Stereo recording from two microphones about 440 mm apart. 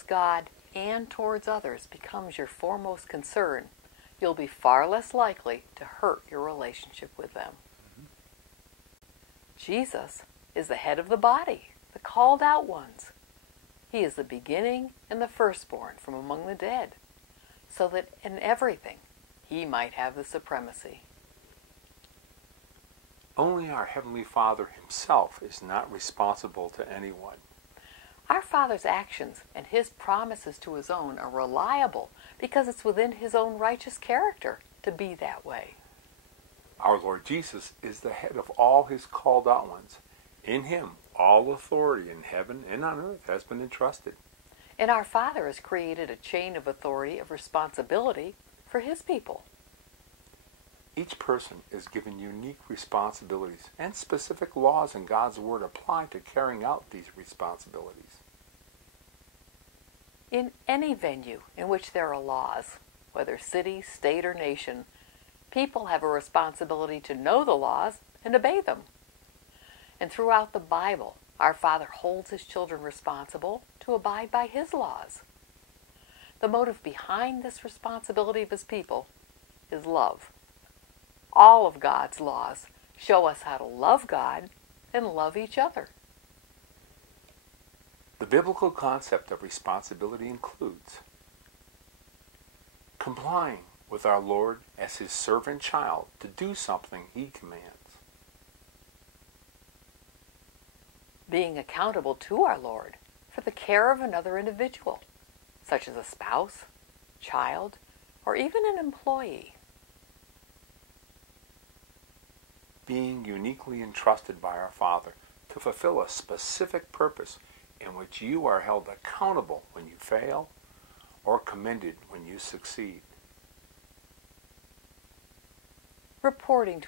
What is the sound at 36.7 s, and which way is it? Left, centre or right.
Speech, right.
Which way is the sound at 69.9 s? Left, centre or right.
Left.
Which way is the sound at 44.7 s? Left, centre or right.
Left.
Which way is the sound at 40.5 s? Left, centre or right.
Right.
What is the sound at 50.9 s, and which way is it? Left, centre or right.
Speech, right.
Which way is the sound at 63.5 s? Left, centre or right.
Left.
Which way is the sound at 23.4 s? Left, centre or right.
Right.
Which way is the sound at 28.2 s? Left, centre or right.
Left.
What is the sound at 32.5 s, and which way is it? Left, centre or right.
A woman's voice, left.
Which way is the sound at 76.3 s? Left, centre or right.
Left.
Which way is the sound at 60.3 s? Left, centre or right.
Left.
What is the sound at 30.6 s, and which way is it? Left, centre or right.
Speech, left.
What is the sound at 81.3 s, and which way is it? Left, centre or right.
A woman's voice, left.